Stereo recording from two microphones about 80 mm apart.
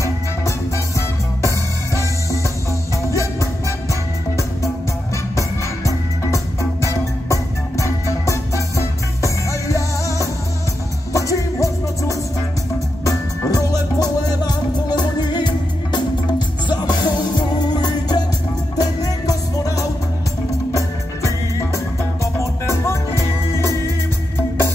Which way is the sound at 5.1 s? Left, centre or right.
Left.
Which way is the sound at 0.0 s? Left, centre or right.
Left.